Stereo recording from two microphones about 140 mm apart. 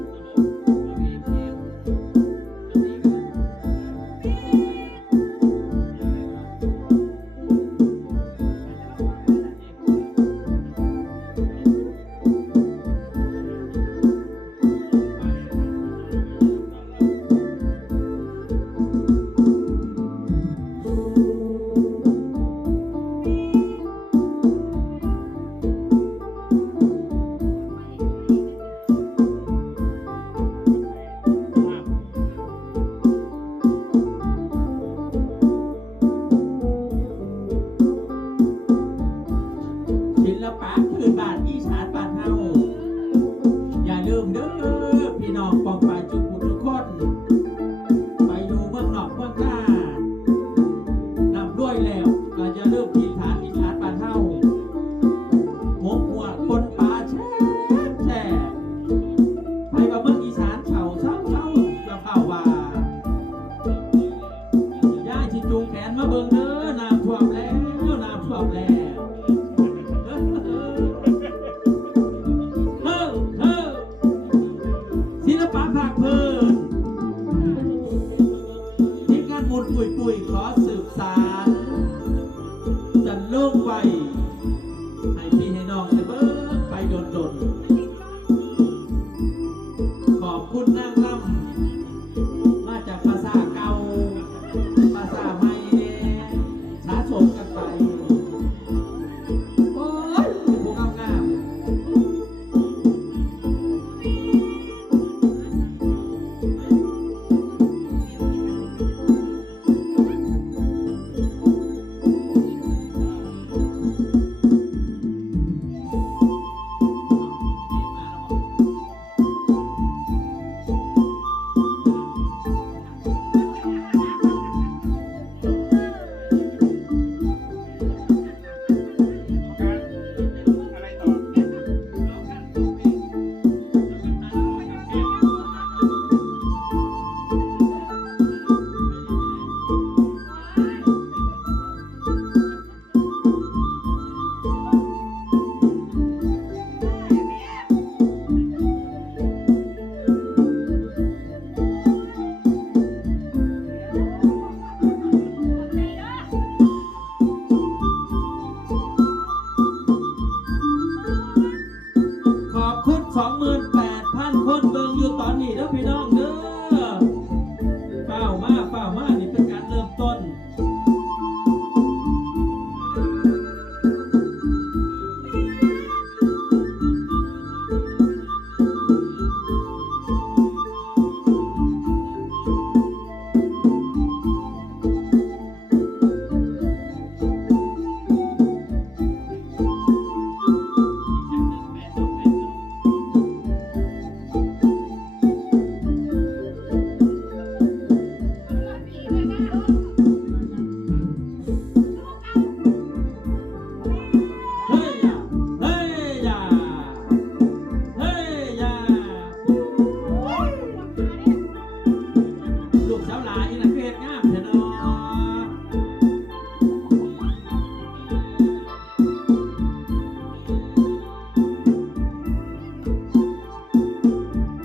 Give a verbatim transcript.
ศิลปะพื้นบ้านอีสานบ้านเฮาอย่าลืมเด้อพี่น้องปองปายจุกทุกคนไปอยู่เมืองนอกเมืองท่านำด้วยแล้วก็จะเริ่มที่ฐานอีสานบ้านเฮาหมกหัวคนป่าแช่แช่ไปว่าเมืองอีสานเฉาเฉาเฉาจะเข้าว่าย่าจิจูงแขนมาเบิ่งเด้อน้ำท่วมแล้วน้ำท่วมแล้วศิลปะภาคพื้นทีมงานมุนปุยปุยขอสืบสารจันโลกไว้ให้พี่ให้น้องได้เบิ้งไปโดนโดนขอบคุณนางล่ำมาจากภาษาเก่าภาษาใหม่สะสมกันไปโอ้ยพวกงามสองหมื่นแปดพันคนเบิ่งอยู่ตอนนี้แล้วพี่น้องเด้อเฝ้ามาเฝ้ามานี่เป็นการเริ่มต้น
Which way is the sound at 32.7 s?
30° left (ahead or behind).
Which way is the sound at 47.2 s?
30° left (ahead or behind).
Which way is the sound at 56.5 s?
30° left (ahead or behind).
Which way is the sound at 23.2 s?
30° left (ahead or behind).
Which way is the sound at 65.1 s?
30° left (ahead or behind).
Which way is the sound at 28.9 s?
30° left (ahead or behind).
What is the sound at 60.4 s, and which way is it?
Music, 30° left (ahead or behind).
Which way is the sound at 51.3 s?
30° left (ahead or behind).